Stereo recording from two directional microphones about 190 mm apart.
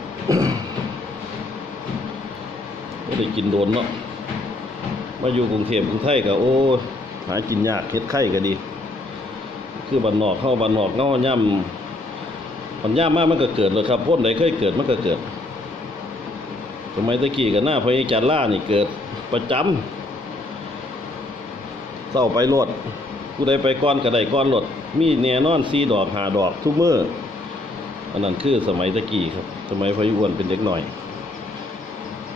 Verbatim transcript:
ก็ได้กินโดนเนาะมาอยู่กรุงเทพกรุงไทยก็โอ้หากินยากเฮ็ดไข่ก็ดีคือบ้านนอกเข้าบ้านนอกเงาย่ำมันย่ำมากมันก็เกิดเลยครับพ้นไหนเคยเกิดมันก็เกิดสมัยตะกี้กับหน้าพญาจันล่านี่เกิดประจำเศร้าไปรถผู้ใดไปก้อนกระไดก้อนรถมีแน่นอนซีดอกหาดอกทุกมื้ออันนั้นคือสมัยตะกี้ครับสมัยพญาอ้วนเป็นเด็กหน่อย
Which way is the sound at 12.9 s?
30° right (ahead or behind).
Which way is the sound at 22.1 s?
20° right (ahead or behind).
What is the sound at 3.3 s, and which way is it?
Speech, 30° right (ahead or behind).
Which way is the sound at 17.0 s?
30° right (ahead or behind).